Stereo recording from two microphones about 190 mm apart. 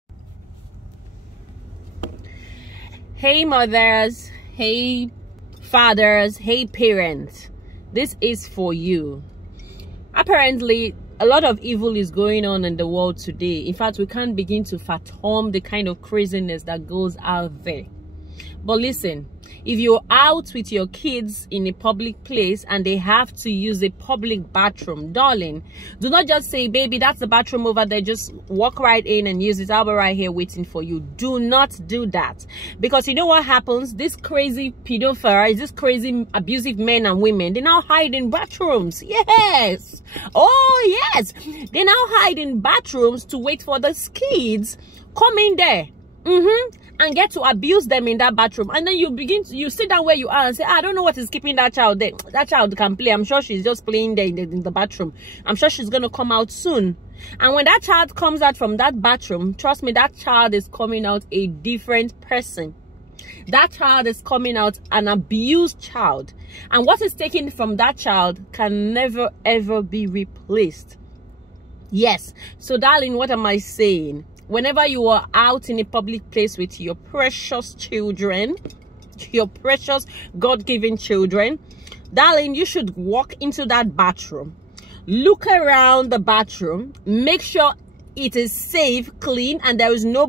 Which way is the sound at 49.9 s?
50° right (ahead or behind).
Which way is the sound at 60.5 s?
45° right (ahead or behind).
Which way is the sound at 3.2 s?
20° left (ahead or behind).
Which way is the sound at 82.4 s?
15° left (ahead or behind).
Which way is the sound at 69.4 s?
15° left (ahead or behind).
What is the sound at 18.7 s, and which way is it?
Speech, 20° left (ahead or behind).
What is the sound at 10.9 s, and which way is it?
Speech, 15° left (ahead or behind).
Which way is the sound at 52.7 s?
15° left (ahead or behind).